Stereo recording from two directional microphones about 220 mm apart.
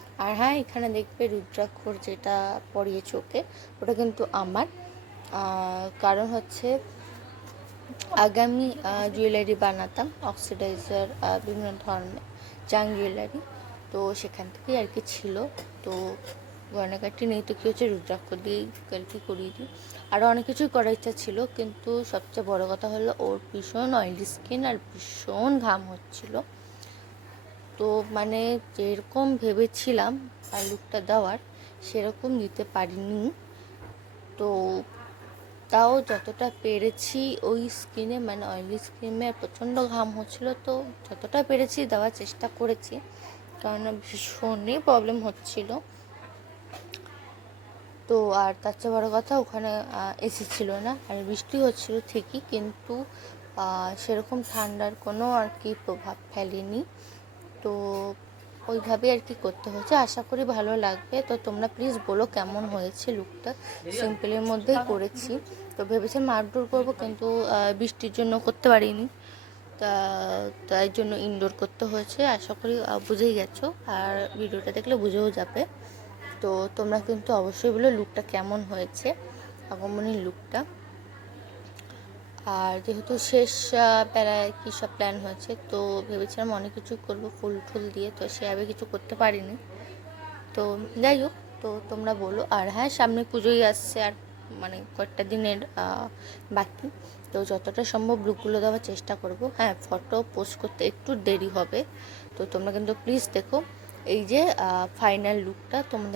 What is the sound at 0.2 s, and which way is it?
A woman's voice, 25° right (ahead or behind).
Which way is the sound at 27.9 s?
25° right (ahead or behind).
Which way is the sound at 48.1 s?
15° right (ahead or behind).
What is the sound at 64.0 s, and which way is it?
A woman's voice, 20° right (ahead or behind).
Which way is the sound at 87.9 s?
25° right (ahead or behind).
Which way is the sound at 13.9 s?
20° right (ahead or behind).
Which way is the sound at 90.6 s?
30° right (ahead or behind).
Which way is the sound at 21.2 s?
25° right (ahead or behind).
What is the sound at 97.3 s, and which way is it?
A woman's voice, 20° right (ahead or behind).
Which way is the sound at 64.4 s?
5° right (ahead or behind).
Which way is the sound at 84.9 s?
20° right (ahead or behind).